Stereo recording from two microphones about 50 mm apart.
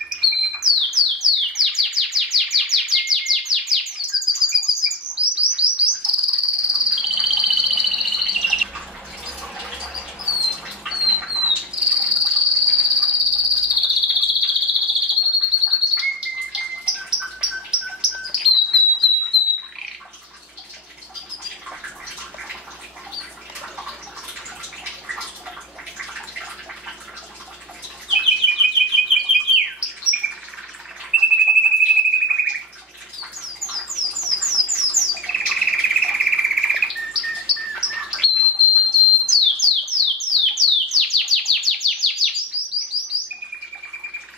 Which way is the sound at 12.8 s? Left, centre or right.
Centre.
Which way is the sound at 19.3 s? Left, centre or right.
Centre.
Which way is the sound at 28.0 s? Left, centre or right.
Centre.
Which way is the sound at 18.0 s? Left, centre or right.
Centre.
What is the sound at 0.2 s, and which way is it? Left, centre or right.
Bird, centre.